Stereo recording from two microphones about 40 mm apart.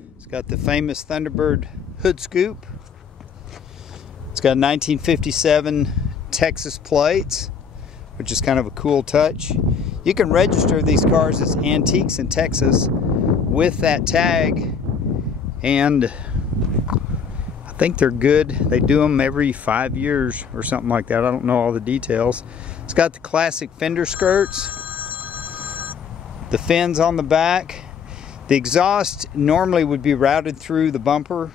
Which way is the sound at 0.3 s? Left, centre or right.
Right.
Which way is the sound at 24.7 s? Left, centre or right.
Right.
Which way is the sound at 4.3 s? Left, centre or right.
Centre.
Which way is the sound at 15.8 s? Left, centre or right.
Right.